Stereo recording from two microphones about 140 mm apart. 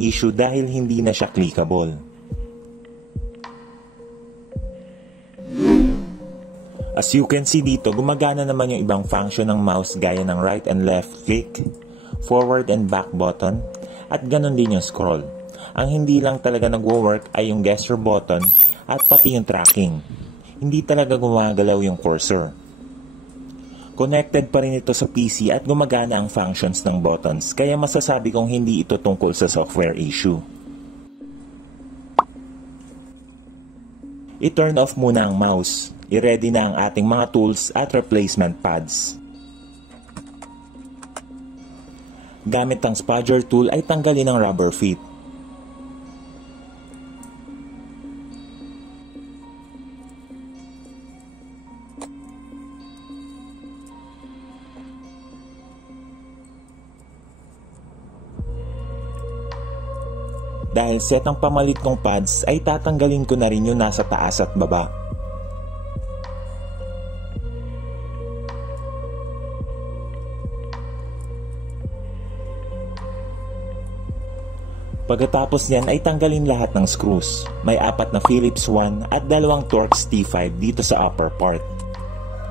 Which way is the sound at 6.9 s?
80° right.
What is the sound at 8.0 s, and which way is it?
Speech, 55° right (ahead or behind).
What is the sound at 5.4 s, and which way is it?
Music, centre (ahead or behind).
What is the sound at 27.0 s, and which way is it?
Speech, 70° right (ahead or behind).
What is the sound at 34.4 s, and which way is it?
Speech, 50° right (ahead or behind).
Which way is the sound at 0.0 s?
65° right (ahead or behind).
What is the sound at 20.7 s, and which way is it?
Speech, 50° right (ahead or behind).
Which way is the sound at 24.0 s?
60° right (ahead or behind).